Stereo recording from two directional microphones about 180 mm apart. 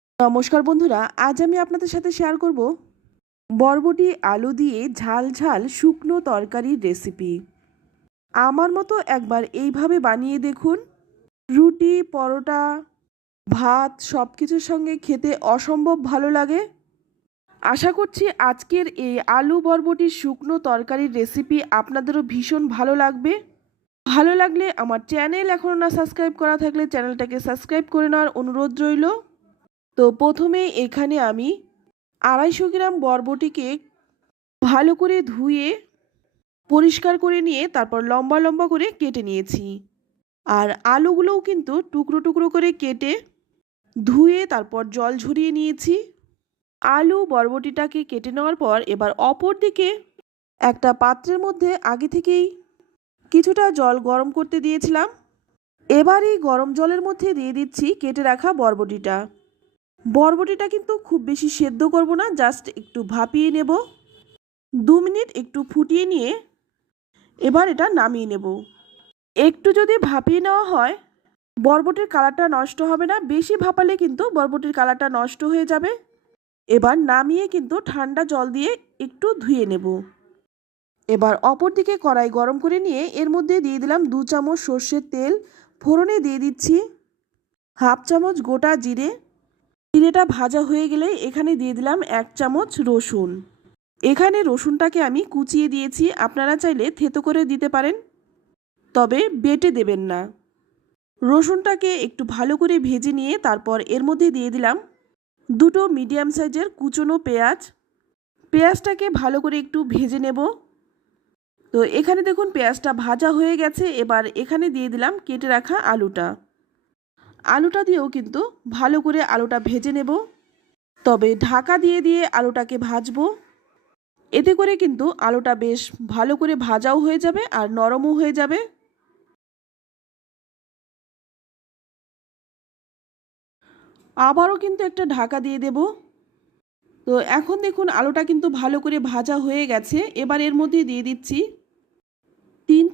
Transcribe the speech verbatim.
নমস্কার বন্ধুরা, আজ আমি আপনাদের সাথে শেয়ার করব বরবটি আলু দিয়ে ঝাল ঝাল শুকনো তরকারির রেসিপি। আমার মতো একবার এইভাবে বানিয়ে দেখুন। রুটি, পরোটা, ভাত সব কিছুর সঙ্গে খেতে অসম্ভব ভালো লাগে। আশা করছি আজকের এই আলু বরবটির শুকনো তরকারির রেসিপি আপনাদেরও ভীষণ ভালো লাগবে। ভালো লাগলে আমার চ্যানেল এখনও না সাবস্ক্রাইব করা থাকলে চ্যানেলটাকে সাবস্ক্রাইব করে নেওয়ার অনুরোধ রইল। তো প্রথমে এখানে আমি আড়াইশো গ্রাম বরবটিকে ভালো করে ধুয়ে পরিষ্কার করে নিয়ে তারপর লম্বা লম্বা করে কেটে নিয়েছি। আর আলুগুলোও কিন্তু টুকরো টুকরো করে কেটে ধুয়ে তারপর জল ঝরিয়ে নিয়েছি। আলু বরবটিটাকে কেটে নেওয়ার পর এবার অপর দিকে একটা পাত্রের মধ্যে আগে থেকেই কিছুটা জল গরম করতে দিয়েছিলাম। এবার এই গরম জলের মধ্যে দিয়ে দিচ্ছি কেটে রাখা বরবটিটা। বরবটিটা কিন্তু খুব বেশি সেদ্ধ করব না, জাস্ট একটু ভাপিয়ে নেব। দু মিনিট একটু ফুটিয়ে নিয়ে এবার এটা নামিয়ে নেব। একটু যদি ভাপিয়ে নেওয়া হয় বরবটির কালারটা নষ্ট হবে না, বেশি ভাপালে কিন্তু বরবটির কালারটা নষ্ট হয়ে যাবে। এবার নামিয়ে কিন্তু ঠান্ডা জল দিয়ে একটু ধুয়ে নেব। এবার অপর দিকে কড়াই গরম করে নিয়ে এর মধ্যে দিয়ে দিলাম দু চামচ সর্ষের তেল। ফোড়নে দিয়ে দিচ্ছি হাফ চামচ গোটা জিরে। জিরেটা ভাজা হয়ে গেলে এখানে দিয়ে দিলাম এক চামচ রসুন। এখানে রসুনটাকে আমি কুচিয়ে দিয়েছি, আপনারা চাইলে থেতো করে দিতে পারেন, তবে বেটে দেবেন না। রসুনটাকে একটু ভালো করে ভেজে নিয়ে তারপর এর মধ্যে দিয়ে দিলাম দুটো মিডিয়াম সাইজের কুচনো পেঁয়াজ। পেঁয়াজটাকে ভালো করে একটু ভেজে নেব। তো এখানে দেখুন পেঁয়াজটা ভাজা হয়ে গেছে। এবার এখানে দিয়ে দিলাম কেটে রাখা আলুটা। আলুটা দিয়েও কিন্তু ভালো করে আলুটা ভেজে নেব, তবে ঢাকা দিয়ে দিয়ে আলুটাকে ভাজবো। এতে করে কিন্তু আলুটা বেশ ভালো করে ভাজাও হয়ে যাবে আর নরমও হয়ে যাবে। আবারও কিন্তু একটা ঢাকা দিয়ে দেব। তো এখন দেখুন আলুটা কিন্তু ভালো করে ভাজা হয়ে গেছে। এবার এর মধ্যে দিয়ে দিচ্ছি তিন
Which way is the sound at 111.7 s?
30° right (ahead or behind).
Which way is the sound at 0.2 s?
40° right (ahead or behind).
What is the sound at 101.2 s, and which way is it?
Speech, 35° right (ahead or behind).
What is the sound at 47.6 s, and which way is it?
A woman's voice, 35° right (ahead or behind).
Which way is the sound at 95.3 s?
30° right (ahead or behind).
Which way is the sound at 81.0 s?
40° right (ahead or behind).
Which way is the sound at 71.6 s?
35° right (ahead or behind).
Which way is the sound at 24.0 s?
30° right (ahead or behind).